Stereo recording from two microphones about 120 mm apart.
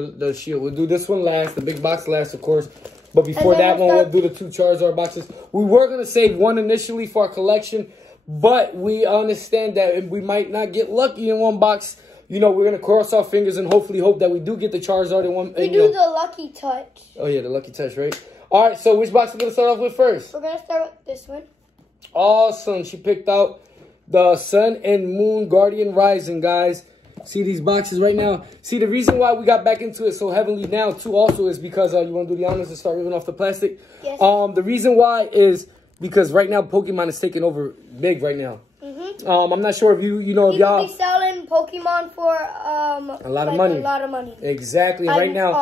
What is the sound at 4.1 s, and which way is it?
Speech, 25° right (ahead or behind).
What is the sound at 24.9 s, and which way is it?
A man's voice, 30° right (ahead or behind).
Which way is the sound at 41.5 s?
15° right (ahead or behind).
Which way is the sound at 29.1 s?
25° right (ahead or behind).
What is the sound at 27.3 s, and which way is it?
Speech, 40° right (ahead or behind).